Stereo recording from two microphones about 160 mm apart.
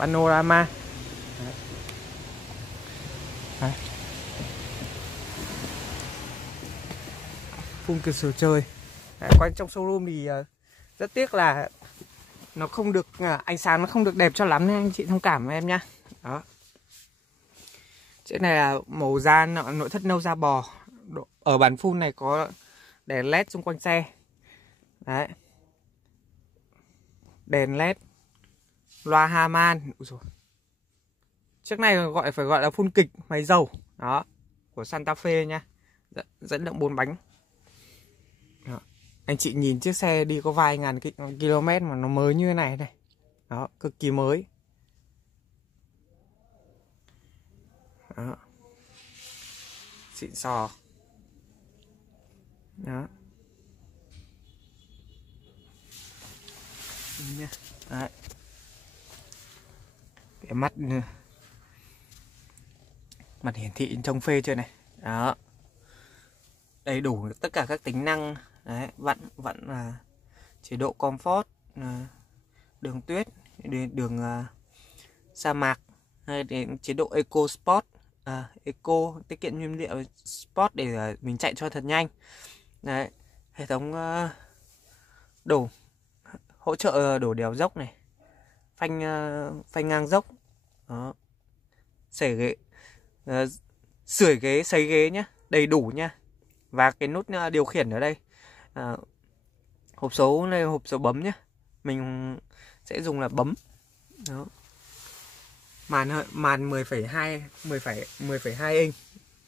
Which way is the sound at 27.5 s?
15° left (ahead or behind).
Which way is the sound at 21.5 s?
40° right (ahead or behind).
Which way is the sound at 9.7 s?
20° left (ahead or behind).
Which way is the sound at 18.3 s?
5° right (ahead or behind).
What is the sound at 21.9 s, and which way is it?
Speech, 30° right (ahead or behind).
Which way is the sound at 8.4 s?
25° left (ahead or behind).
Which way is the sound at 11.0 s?
10° left (ahead or behind).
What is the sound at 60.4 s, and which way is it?
Speech, centre (ahead or behind).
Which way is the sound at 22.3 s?
Centre (ahead or behind).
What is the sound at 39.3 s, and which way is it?
Speech, 15° left (ahead or behind).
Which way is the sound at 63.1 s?
5° left (ahead or behind).